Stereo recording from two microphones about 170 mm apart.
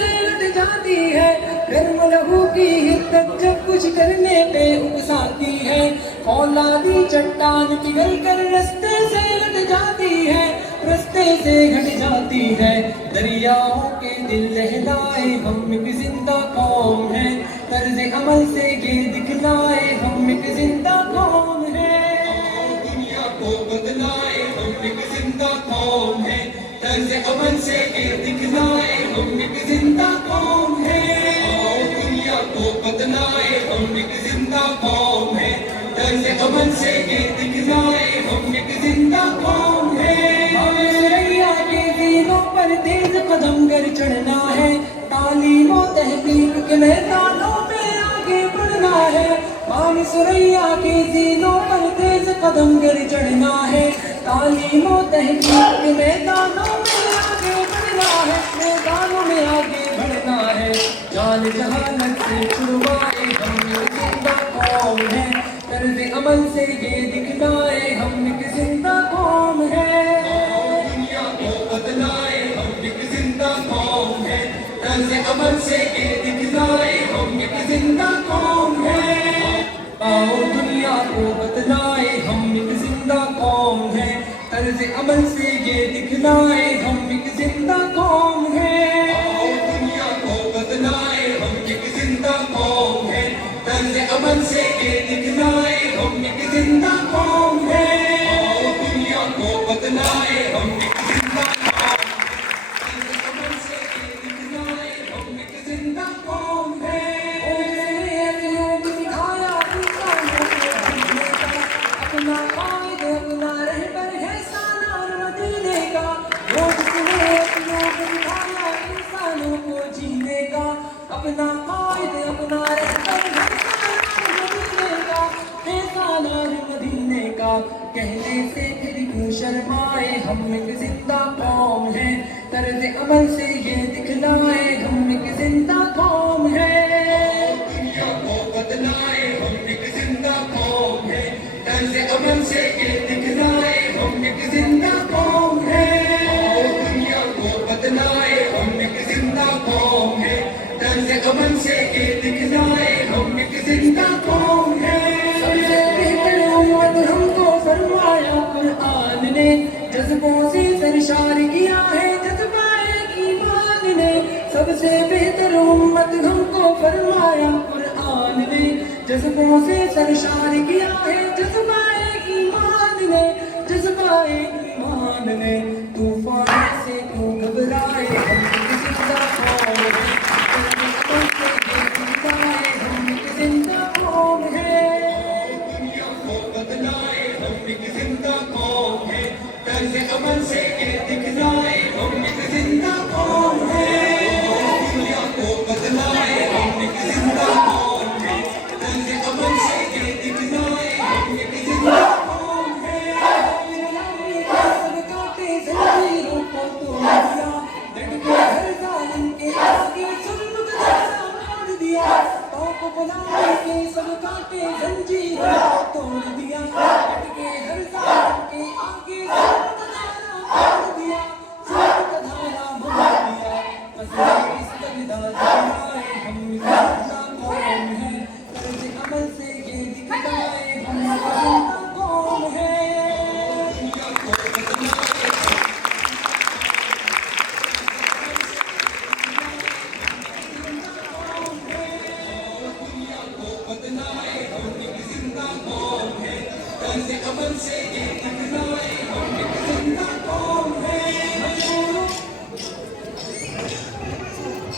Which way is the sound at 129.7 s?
50° left (ahead or behind).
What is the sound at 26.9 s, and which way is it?
Speech, 40° left (ahead or behind).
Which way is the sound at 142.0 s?
55° left (ahead or behind).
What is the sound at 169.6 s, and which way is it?
Music, 50° left (ahead or behind).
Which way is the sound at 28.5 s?
40° left (ahead or behind).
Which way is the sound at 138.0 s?
50° left (ahead or behind).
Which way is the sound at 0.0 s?
50° left (ahead or behind).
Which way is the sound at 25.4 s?
40° left (ahead or behind).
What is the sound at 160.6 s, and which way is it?
Music, 50° left (ahead or behind).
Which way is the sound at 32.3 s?
40° left (ahead or behind).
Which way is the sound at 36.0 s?
40° left (ahead or behind).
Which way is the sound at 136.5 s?
50° left (ahead or behind).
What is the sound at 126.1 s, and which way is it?
Music, 45° left (ahead or behind).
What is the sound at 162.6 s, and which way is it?
Music, 50° left (ahead or behind).